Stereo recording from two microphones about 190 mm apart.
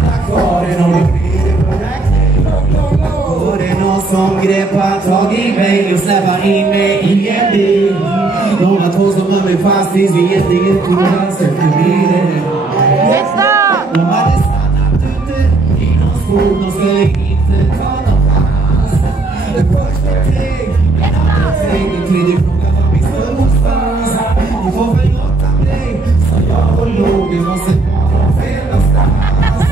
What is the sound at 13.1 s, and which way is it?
Music, 15° right (ahead or behind).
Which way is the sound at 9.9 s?
50° left (ahead or behind).